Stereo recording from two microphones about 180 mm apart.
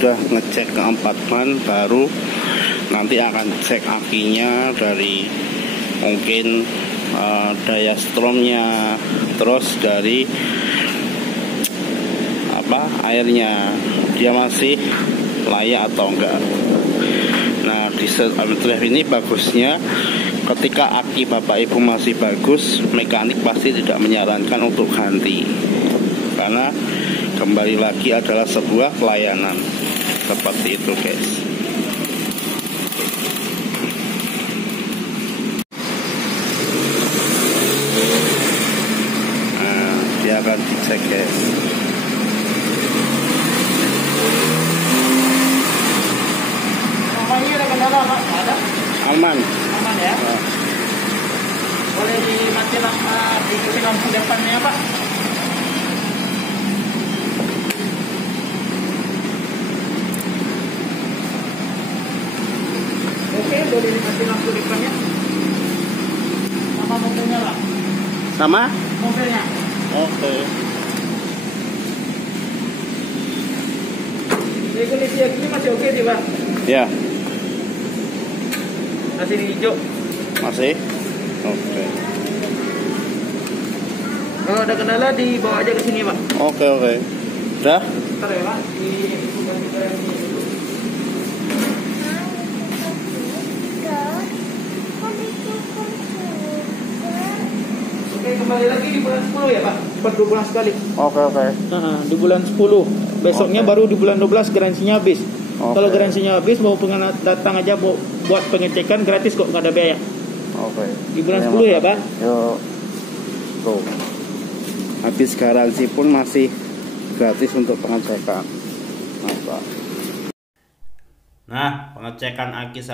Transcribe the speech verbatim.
Sudah ngecek keempat ban, baru nanti akan cek akinya dari mungkin uh, daya stromnya, terus dari apa airnya dia masih layak atau enggak. Nah di drive ini bagusnya ketika aki bapak ibu masih bagus, mekanik pasti tidak menyarankan untuk ganti, karena kembali lagi adalah sebuah pelayanan seperti itu guys. Nah dia akan dicek guys. Ini ada kendala Pak? Ada? Aman. Aman ya? Nah. Boleh dimati lampu, diisi lampu depannya Pak? Oke, boleh dimati lampu depannya? Sama mobilnya Pak? Sama? Mobilnya. Oke. Jadi kondisi ini masih oke sih Pak? Ya. Masih hijau. Masih? Oke. Okay. Kalau ada kendala dibawa aja ke sini Pak. Oke okay, oke. Okay. Udah? Bentar ya Pak. Di bukan juga yang ini dulu. Oke, kembali lagi di bulan sepuluh ya Pak. Per dua bulan sekali. Oke okay, oke. Okay. Nah, di bulan sepuluh. Besoknya okay. Baru di bulan dua belas garansinya habis. Okay. Kalau garansinya habis, mau pengen datang aja buat pengecekan gratis kok, nggak ada biaya. Oke. Okay. Di bulan sepuluh ya Pak. Yo. Tuh. Habis garansi pun masih gratis untuk pengecekan. Nah, Pak. Nah, pengecekan aki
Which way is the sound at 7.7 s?
25° left (ahead or behind).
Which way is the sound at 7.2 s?
40° left (ahead or behind).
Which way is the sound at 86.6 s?
40° right (ahead or behind).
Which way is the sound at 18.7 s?
35° left (ahead or behind).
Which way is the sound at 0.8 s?
40° left (ahead or behind).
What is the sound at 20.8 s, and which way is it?
Speech, 35° left (ahead or behind).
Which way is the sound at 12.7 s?
35° left (ahead or behind).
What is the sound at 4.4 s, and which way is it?
Speech, 40° left (ahead or behind).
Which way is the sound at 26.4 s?
40° left (ahead or behind).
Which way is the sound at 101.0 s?
10° left (ahead or behind).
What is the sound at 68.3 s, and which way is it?
Speech, 30° right (ahead or behind).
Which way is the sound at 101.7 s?
35° left (ahead or behind).